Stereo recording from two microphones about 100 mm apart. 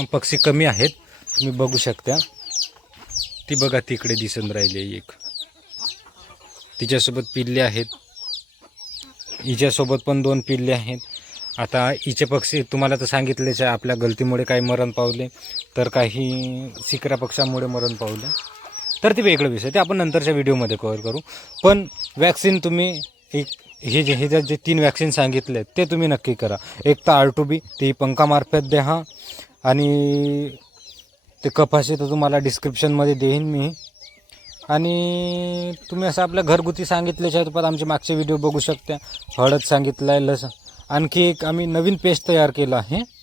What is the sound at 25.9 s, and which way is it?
Speech, 30° right (ahead or behind).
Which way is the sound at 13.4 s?
30° right (ahead or behind).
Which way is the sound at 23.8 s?
20° right (ahead or behind).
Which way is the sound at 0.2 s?
10° right (ahead or behind).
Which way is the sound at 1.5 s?
45° right (ahead or behind).